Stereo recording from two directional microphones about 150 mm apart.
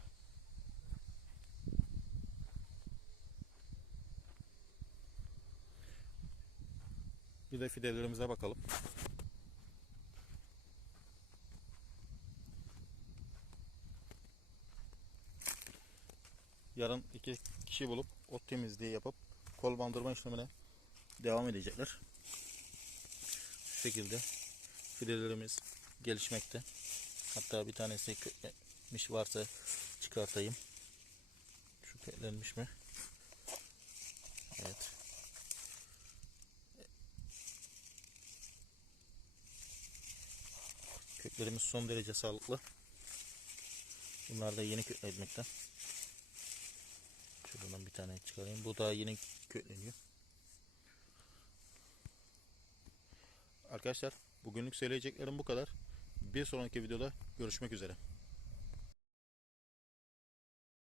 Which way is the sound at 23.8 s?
10° right (ahead or behind).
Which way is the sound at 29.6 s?
10° right (ahead or behind).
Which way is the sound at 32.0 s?
10° right (ahead or behind).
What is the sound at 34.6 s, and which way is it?
Speech, 15° right (ahead or behind).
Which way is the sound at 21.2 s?
15° right (ahead or behind).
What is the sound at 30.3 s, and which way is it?
Speech, 10° right (ahead or behind).